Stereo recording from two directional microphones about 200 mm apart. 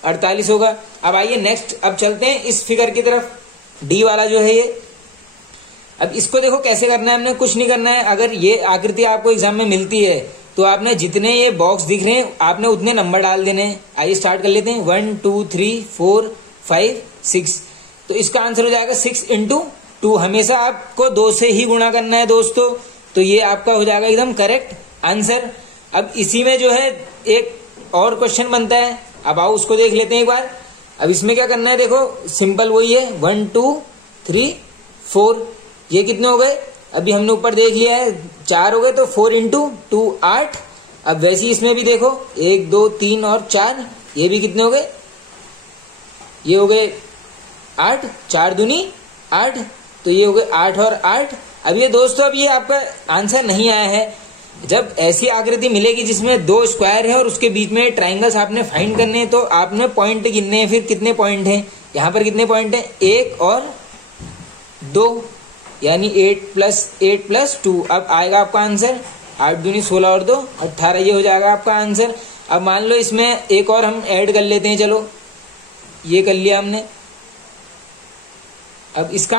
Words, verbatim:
अड़तालीस होगा। अब आइए नेक्स्ट, अब चलते हैं इस फिगर की तरफ, डी वाला जो है ये। अब इसको देखो कैसे करना है, हमने कुछ नहीं करना है। अगर ये आकृति आपको एग्जाम में मिलती है तो आपने जितने ये बॉक्स दिख रहे हैं आपने उतने नंबर डाल देने हैं। आइए स्टार्ट कर लेते हैं, one two three four five six. तो इसका आंसर हो जाएगा सिक्स इंटू टू। हमेशा आपको दो से ही गुणा करना है दोस्तों, तो ये आपका हो जाएगा एकदम करेक्ट आंसर। अब इसी में जो है एक और क्वेश्चन बनता है, अब आओ उसको देख लेते हैं एक बार। अब इसमें क्या करना है, देखो सिंपल वही है, वन टू थ्री फोर, ये कितने हो गए, अभी हमने ऊपर देख लिया है चार हो गए, तो फोर इंटू टू आठ। अब वैसे ही इसमें भी देखो एक दो तीन और चार, ये भी कितने हो गए, ये हो गए आठ, चार दूनी आठ, तो ये हो गए आठ और आठ। अब ये दोस्तों अब ये आपका आंसर नहीं आया है। जब ऐसी आकृति मिलेगी जिसमें दो स्क्वायर है और उसके बीच में ट्राइंगल्स आपने फाइंड करने हैं, तो आपने पॉइंट गिनने हैं। फिर कितने पॉइंट हैं यहाँ पर, कितने पॉइंट हैं, एक और दो, यानी eight plus eight plus two. अब आएगा आपका आंसर आठ दूनी सोलह और दो अट्ठारह, ये हो जाएगा आपका आंसर। अब मान लो इसमें एक और हम ऐड कर लेते हैं, चलो ये कर लिया हमने। अब इसका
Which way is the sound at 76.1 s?
30° right (ahead or behind).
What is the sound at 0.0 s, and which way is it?
A man's voice, 30° right (ahead or behind).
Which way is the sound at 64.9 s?
30° right (ahead or behind).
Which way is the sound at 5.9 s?
25° right (ahead or behind).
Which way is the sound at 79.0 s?
30° right (ahead or behind).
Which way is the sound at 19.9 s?
30° right (ahead or behind).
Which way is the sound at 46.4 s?
25° right (ahead or behind).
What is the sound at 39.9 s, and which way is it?
Speech, 25° right (ahead or behind).